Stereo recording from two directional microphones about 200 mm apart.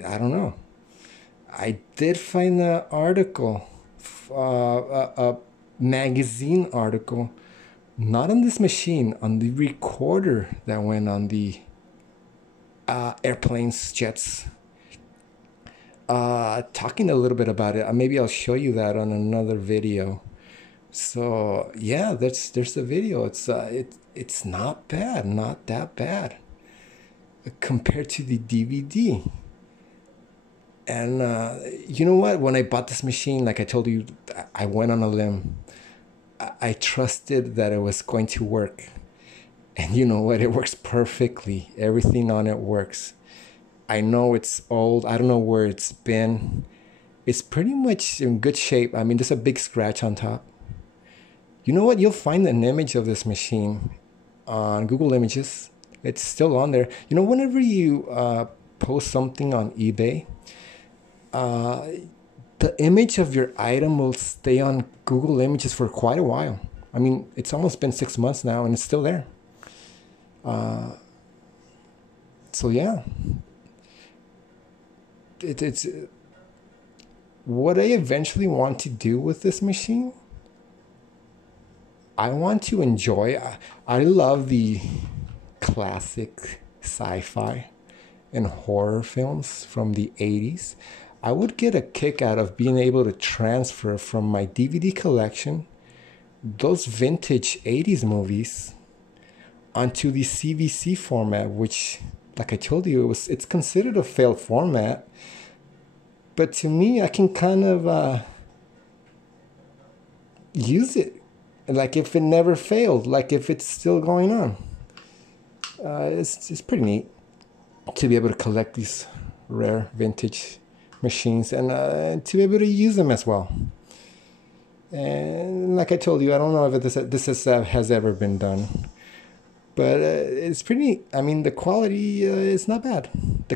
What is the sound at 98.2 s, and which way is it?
Speech, 40° left (ahead or behind).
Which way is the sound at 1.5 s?
40° left (ahead or behind).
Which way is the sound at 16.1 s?
35° left (ahead or behind).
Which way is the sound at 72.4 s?
25° left (ahead or behind).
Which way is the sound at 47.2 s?
30° left (ahead or behind).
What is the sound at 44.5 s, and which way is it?
Speech, 40° left (ahead or behind).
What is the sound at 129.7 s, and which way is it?
Speech, 40° left (ahead or behind).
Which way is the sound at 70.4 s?
25° left (ahead or behind).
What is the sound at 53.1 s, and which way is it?
Speech, 45° left (ahead or behind).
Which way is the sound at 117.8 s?
25° left (ahead or behind).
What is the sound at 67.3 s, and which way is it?
Speech, 25° left (ahead or behind).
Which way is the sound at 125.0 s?
30° left (ahead or behind).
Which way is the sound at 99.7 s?
35° left (ahead or behind).